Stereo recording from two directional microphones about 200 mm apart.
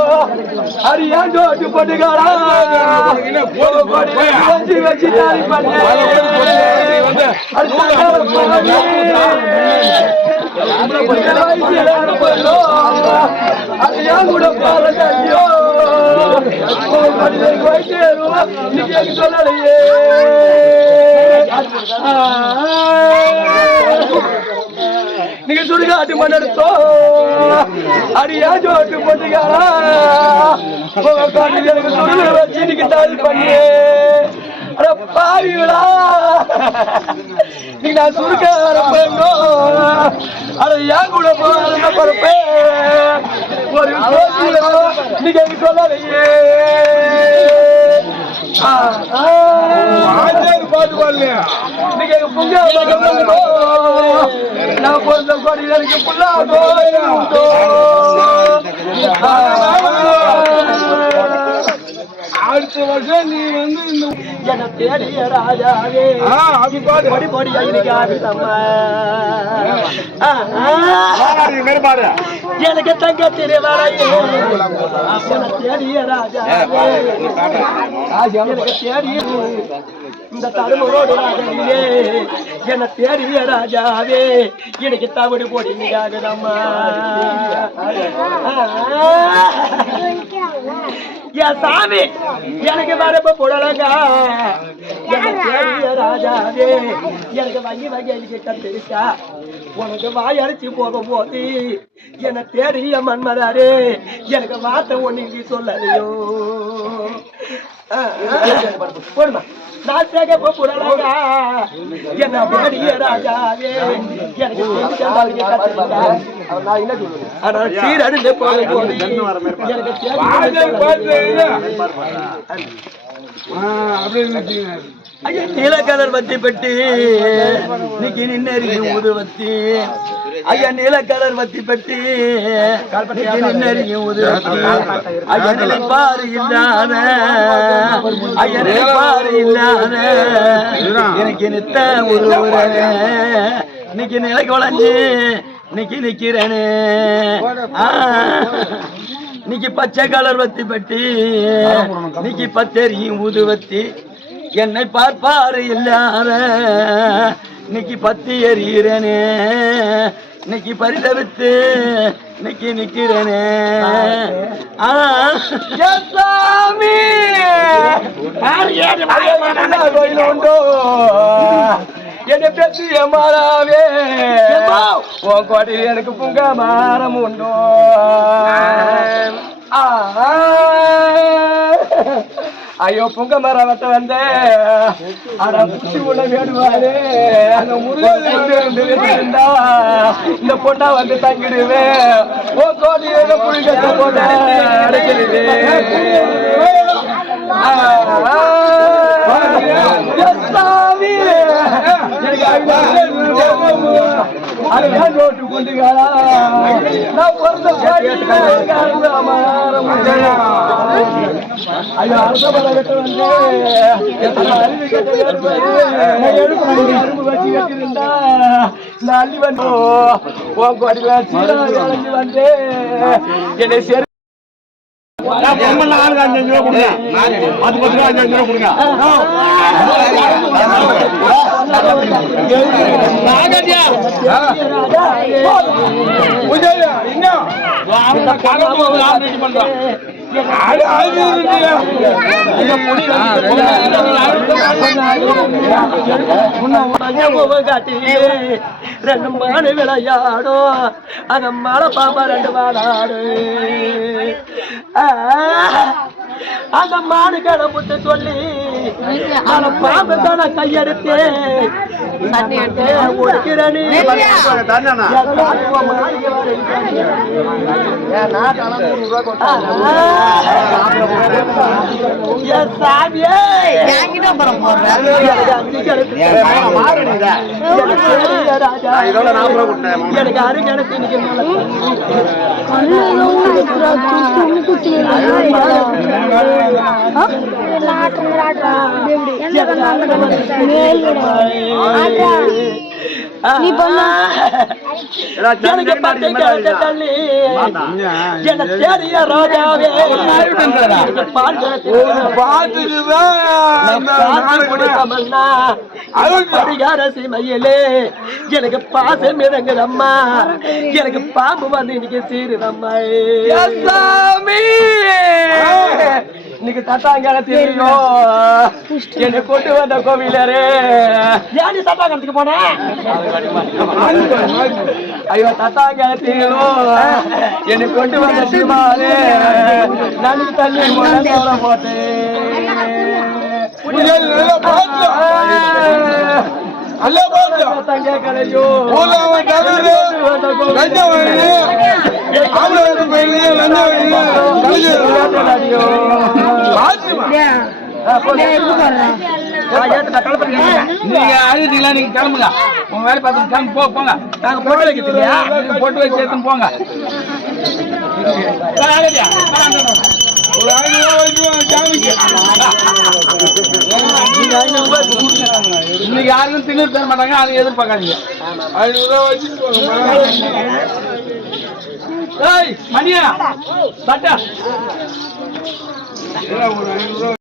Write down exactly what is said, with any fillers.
அரியாண்டோ போட்டுக்காரா வச்சு வச்சு தாரி பண்ண அரியா கூட பாலோ வைத்தேன் சொல்லலையே நீங்க சுடுகாட்டு மண்ணெடுத்தோ அடியா ஜோட்டு போட்டுக்காரா எனக்கு சுடுல வச்சு நீங்க தாதி பண்ணி அட பாவிகளா நீங்க நான் சுருக்க ஆரம்போ அட ஏன் கூட போன பொறுப்பேன் ஒரு நீங்க எனக்கு சொல்லலையே பாட்டு பாடலையா நீங்க எங்க புங்க நான் பிறந்த கோடி எனக்கு புல்லாதோ அடுத்த வருஷம் நீ வந்து இந்த என்ன தேடிய ராஜாவே அப்படி பாடு படி படி எனக்கு தங்க திருவாரையே தேடிய ராஜா எனக்கு தேடிய இந்த தருமரோடு ராஜாவே என்ன தேடிய ராஜாவே எனக்கு தவிடு போட்டியாகுதம்மா என் சாமி எனக்கு வரப்ப போடலங்க ராஜாவே எனக்கு வங்கி வங்கி கிட்ட தெரிச்சா உனக்கு வாயடிச்சு போக போது என்ன தேடிய மன்மதாரே எனக்கு வார்த்தை ஒண்ணு சொல்லலையோ போடுமா நான் கேட்க போடலங்க என்ன தேடிய ராஜாவே எனக்கு சீரடிந்து போக போது நீலக்கலர் வத்தி பெட்டி இன்னைக்கு நின்னறி ஊதுவத்தி ஐயா நீலக்கலர் வத்தி பெட்டி நின்னறி ஊதுவத்தி ஐயா நிலைப்பாரு இல்லாத ஐயா நிலைப்பாரு இல்லாத எனக்கு நித்த ஒரு இன்னைக்கு நிலை குழஞ்சு இன்னைக்கு நிக்கிறேனே இன்னைக்கு பச்சை கலர் வத்தி பெட்டி இன்னைக்கு பத்தெரியும் ஊதுவத்தி என்னை பார்ப்பாரு இல்லாத இன்னைக்கு பத்தி எறிகிறேனே இன்னைக்கு பரிதவித்து இன்னைக்கு நிக்கிறேனே சாமி உண்டோ என்ன பெரிய மாறாவே உன் கோட்டையில் எனக்கு புங்க மாறம் உண்டோ ஐயோ பொங்க மரத்தை வந்த குச்சி உள்ள வேடுவாரு அந்த முருகா இந்த பொண்ணா வந்து தங்கிடுவேன் ஓ கோட்டையில புளிக்க போட்ட அடைக்கிறது అయ్యో అర్థం నాలి వంటో ఓ గొడి అంటే என்ன நாலு அஞ்சு ரூபா கொடுங்க பத்து பத்து ரூபா அஞ்சு ரூபா கொடுங்க ரெண்டு மாடு விளையாடும் அந்த மழை பாப்பா ரெண்டு மாடாடு அந்த மாடு கடமுட்டு சொல்லி அந்த பாம்பு தான கையெடுத்து ஒடுக்கிறனி சாமியே எனக்கு அரு கிணத்து எனக்கு பாசம் இறங்குதம்மா எனக்கு பாம்பு வந்து இன்னைக்கு சீருதம்மா இன்னைக்கு தட்டாங்க தெரியும் என்னை கொண்டு வந்த கோவிலரே ஏன் தட்டாங்கத்துக்கு போனேன் ஐயோ தட்டாங்க தெரியும் என்னை கொண்டு வந்த சிவாலே நன்றி தண்ணி போட்டேன் அல்ல பாத்தங்க கலையோ ஓலாவ தரது லஞ்ச வழி ஆளு பேர்ல லஞ்ச வழி கலையோ பாத்துமா நீங்க அழுதிங்களா நீங்க கிளம்புங்க உங்க வேலை பார்த்து கிளம்பி போ போங்க நாங்க போட்டு வைக்கிறீங்களா போட்டு வச்சு எடுத்து போங்க இன்னைக்கு யாருக்கும் தின்னு தர மாட்டாங்க அதை எதிர்பார்க்காதீங்க ஐநூறு ரூபா வச்சு மணியா சட்டா ஒரு ஐநூறு ரூபா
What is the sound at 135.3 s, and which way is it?
Speech, centre (ahead or behind).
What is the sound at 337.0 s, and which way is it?
Speech, 15° right (ahead or behind).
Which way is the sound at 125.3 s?
5° right (ahead or behind).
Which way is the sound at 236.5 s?
15° left (ahead or behind).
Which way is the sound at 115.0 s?
5° right (ahead or behind).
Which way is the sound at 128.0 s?
10° right (ahead or behind).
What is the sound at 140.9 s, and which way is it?
A man's voice, 10° left (ahead or behind).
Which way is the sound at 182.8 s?
5° right (ahead or behind).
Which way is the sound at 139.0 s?
10° right (ahead or behind).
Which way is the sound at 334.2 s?
20° right (ahead or behind).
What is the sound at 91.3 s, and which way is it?
Speech, 5° right (ahead or behind).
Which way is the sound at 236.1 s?
30° left (ahead or behind).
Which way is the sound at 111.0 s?
10° right (ahead or behind).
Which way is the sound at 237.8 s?
40° left (ahead or behind).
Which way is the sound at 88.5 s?
10° right (ahead or behind).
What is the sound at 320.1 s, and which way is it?
Speech, 5° right (ahead or behind).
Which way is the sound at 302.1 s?
15° right (ahead or behind).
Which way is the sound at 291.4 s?
5° right (ahead or behind).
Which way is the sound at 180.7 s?
Centre (ahead or behind).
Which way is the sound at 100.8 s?
10° right (ahead or behind).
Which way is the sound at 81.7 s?
5° right (ahead or behind).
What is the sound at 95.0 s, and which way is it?
Children playing, 5° left (ahead or behind).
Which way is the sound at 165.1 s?
Centre (ahead or behind).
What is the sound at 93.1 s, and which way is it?
Speech, 10° right (ahead or behind).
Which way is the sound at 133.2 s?
10° right (ahead or behind).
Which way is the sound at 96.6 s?
10° right (ahead or behind).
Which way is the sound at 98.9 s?
10° right (ahead or behind).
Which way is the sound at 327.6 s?
10° right (ahead or behind).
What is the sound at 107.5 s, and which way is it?
Speech, 10° right (ahead or behind).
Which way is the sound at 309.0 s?
Centre (ahead or behind).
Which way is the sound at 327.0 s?
10° left (ahead or behind).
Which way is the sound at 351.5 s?
25° left (ahead or behind).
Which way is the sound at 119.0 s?
15° right (ahead or behind).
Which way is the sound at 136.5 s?
5° right (ahead or behind).